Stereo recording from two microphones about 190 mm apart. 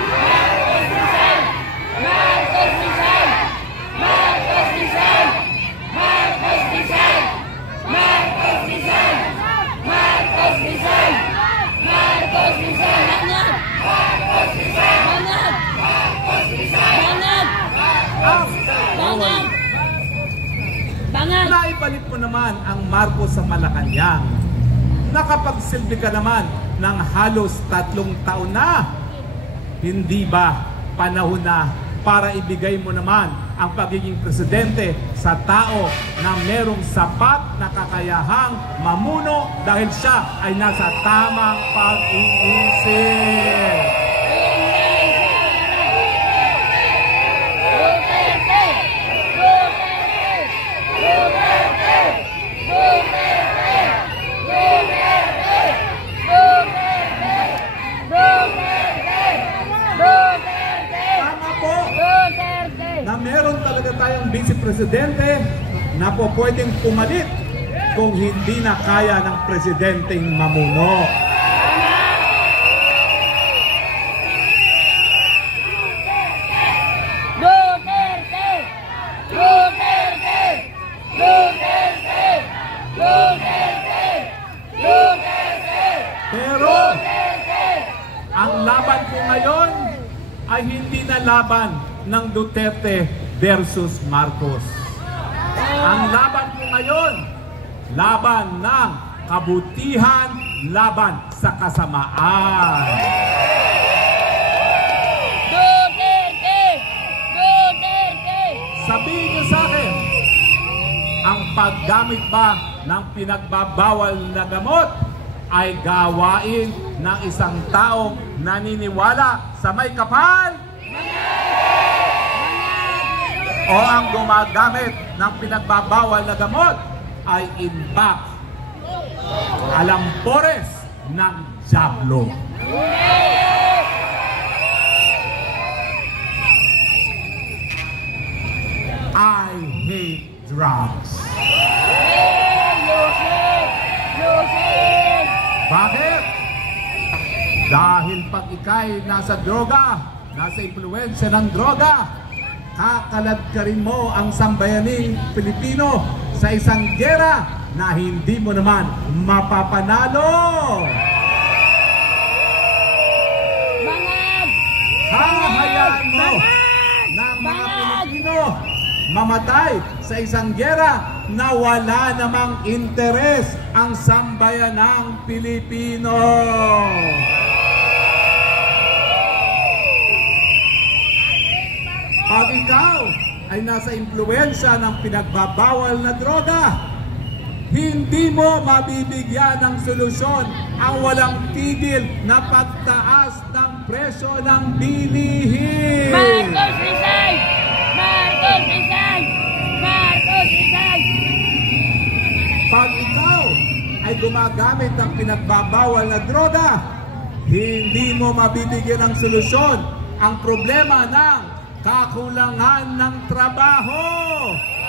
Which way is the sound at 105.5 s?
25° right (ahead or behind).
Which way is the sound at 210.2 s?
60° left (ahead or behind).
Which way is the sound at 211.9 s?
35° left (ahead or behind).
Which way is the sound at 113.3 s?
45° left (ahead or behind).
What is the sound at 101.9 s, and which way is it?
A man's voice, 45° left (ahead or behind).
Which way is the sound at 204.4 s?
45° left (ahead or behind).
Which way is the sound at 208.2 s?
45° left (ahead or behind).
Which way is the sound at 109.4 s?
30° left (ahead or behind).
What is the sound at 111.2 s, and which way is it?
A man's voice, 35° left (ahead or behind).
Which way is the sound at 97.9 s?
45° left (ahead or behind).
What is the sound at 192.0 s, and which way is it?
A woman's voice, 40° left (ahead or behind).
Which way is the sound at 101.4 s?
30° left (ahead or behind).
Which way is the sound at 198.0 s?
10° right (ahead or behind).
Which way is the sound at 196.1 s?
10° right (ahead or behind).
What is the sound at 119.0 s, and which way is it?
Speech, 25° left (ahead or behind).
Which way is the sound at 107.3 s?
25° right (ahead or behind).